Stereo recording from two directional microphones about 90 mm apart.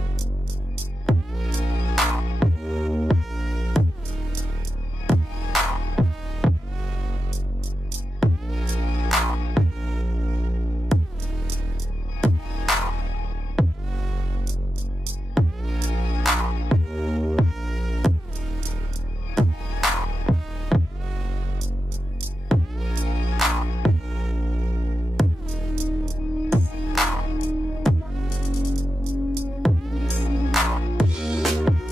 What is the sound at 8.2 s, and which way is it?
Music, centre (ahead or behind).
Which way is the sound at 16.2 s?
Centre (ahead or behind).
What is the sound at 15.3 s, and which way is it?
Music, centre (ahead or behind).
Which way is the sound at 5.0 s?
Centre (ahead or behind).